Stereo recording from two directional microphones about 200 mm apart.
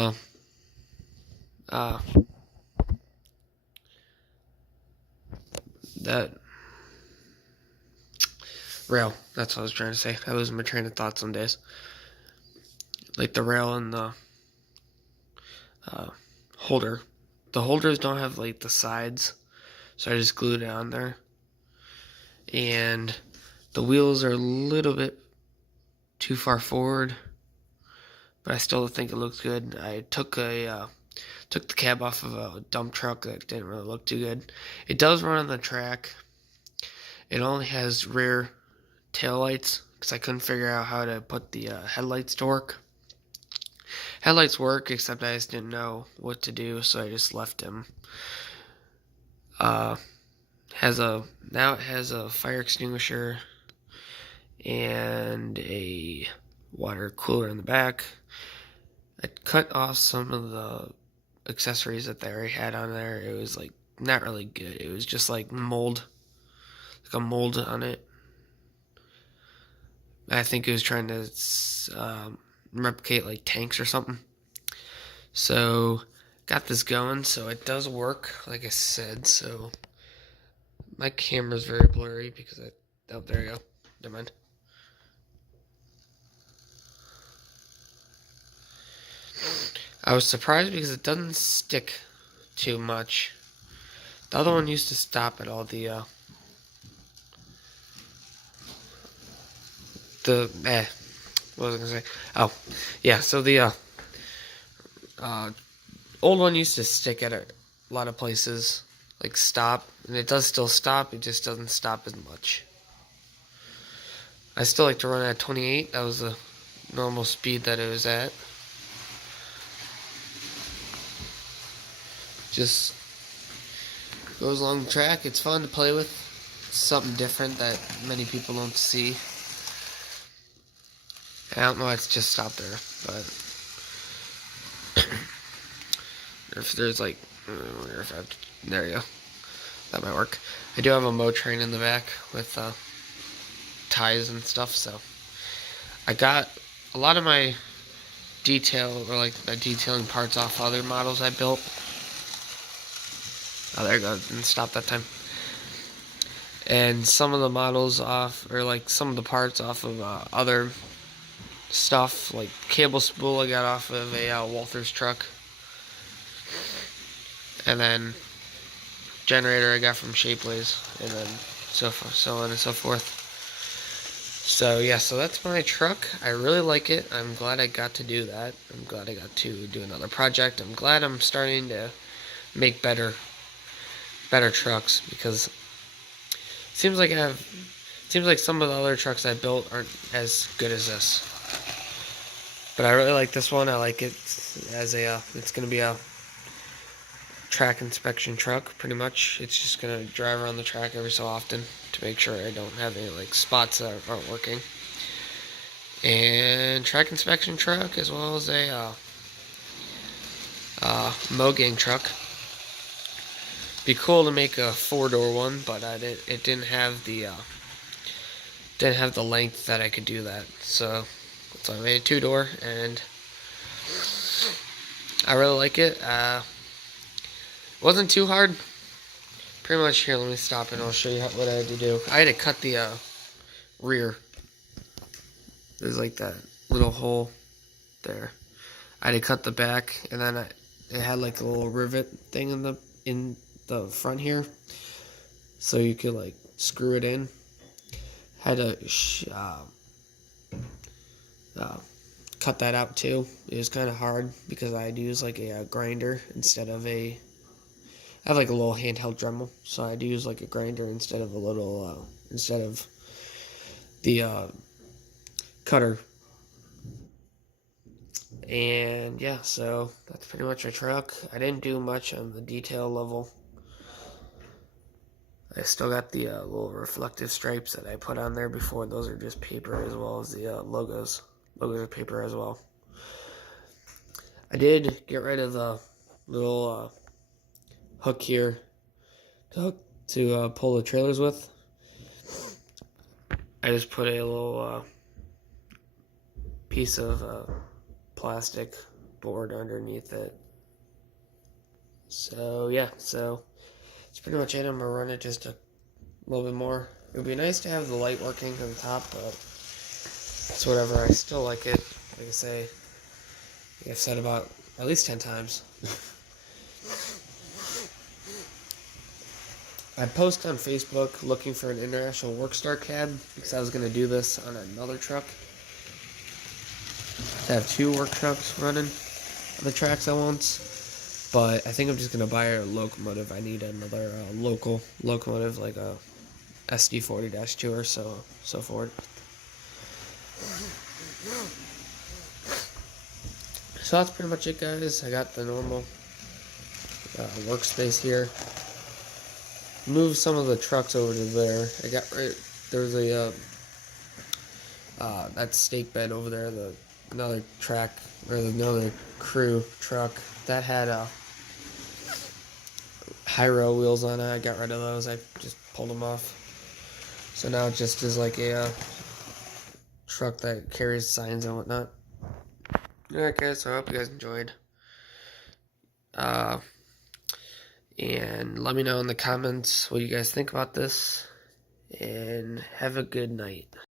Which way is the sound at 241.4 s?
45° left (ahead or behind).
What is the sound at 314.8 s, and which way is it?
Speech, 35° left (ahead or behind).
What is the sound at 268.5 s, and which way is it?
Speech, 35° left (ahead or behind).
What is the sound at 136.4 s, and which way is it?
Speech, 5° left (ahead or behind).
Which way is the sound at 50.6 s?
Centre (ahead or behind).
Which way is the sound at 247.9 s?
25° left (ahead or behind).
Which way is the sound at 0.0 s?
Centre (ahead or behind).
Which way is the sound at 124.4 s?
20° right (ahead or behind).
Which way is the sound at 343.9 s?
20° left (ahead or behind).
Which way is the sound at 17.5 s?
5° left (ahead or behind).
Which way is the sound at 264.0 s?
45° left (ahead or behind).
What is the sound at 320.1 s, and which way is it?
Speech, 25° left (ahead or behind).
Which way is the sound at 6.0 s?
5° left (ahead or behind).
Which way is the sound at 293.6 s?
10° left (ahead or behind).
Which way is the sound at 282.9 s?
20° left (ahead or behind).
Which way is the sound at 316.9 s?
25° left (ahead or behind).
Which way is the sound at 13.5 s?
5° left (ahead or behind).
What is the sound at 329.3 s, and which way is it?
Speech, 35° left (ahead or behind).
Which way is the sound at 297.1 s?
20° left (ahead or behind).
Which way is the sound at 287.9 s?
30° left (ahead or behind).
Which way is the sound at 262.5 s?
35° left (ahead or behind).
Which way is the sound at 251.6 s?
30° left (ahead or behind).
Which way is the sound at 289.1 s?
30° left (ahead or behind).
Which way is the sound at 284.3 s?
25° left (ahead or behind).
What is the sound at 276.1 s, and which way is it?
Speech, 20° left (ahead or behind).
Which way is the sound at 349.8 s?
30° left (ahead or behind).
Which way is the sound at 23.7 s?
Centre (ahead or behind).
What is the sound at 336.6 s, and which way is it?
Speech, 50° left (ahead or behind).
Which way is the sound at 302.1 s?
25° left (ahead or behind).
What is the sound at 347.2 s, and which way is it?
Speech, 20° left (ahead or behind).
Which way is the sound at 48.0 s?
Centre (ahead or behind).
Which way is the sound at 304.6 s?
25° left (ahead or behind).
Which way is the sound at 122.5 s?
5° right (ahead or behind).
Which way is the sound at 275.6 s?
10° left (ahead or behind).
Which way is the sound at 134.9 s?
10° left (ahead or behind).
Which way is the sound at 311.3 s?
15° left (ahead or behind).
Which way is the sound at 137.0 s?
5° right (ahead or behind).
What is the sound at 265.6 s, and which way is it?
Speech, 55° left (ahead or behind).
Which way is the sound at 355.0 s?
35° left (ahead or behind).